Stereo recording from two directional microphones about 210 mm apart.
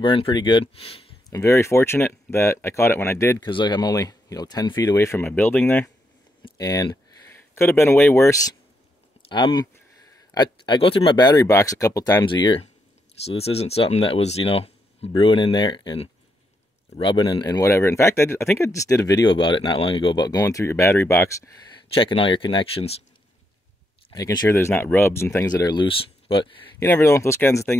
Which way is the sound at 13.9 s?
30° left (ahead or behind).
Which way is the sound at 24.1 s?
20° left (ahead or behind).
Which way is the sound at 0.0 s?
25° left (ahead or behind).